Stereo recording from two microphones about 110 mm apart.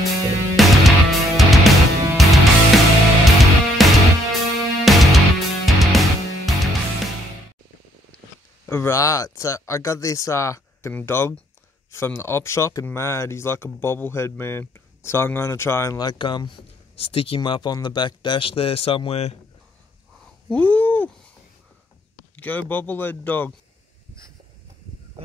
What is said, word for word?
Right, so I got this uh dog from the op shop in Mad. He's like a bobblehead man. So I'm gonna try and like um stick him up on the back dash there somewhere. Woo! Go bobblehead dog.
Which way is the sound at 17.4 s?
45° left (ahead or behind).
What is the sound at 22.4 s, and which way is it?
Speech, 15° left (ahead or behind).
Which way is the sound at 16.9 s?
60° left (ahead or behind).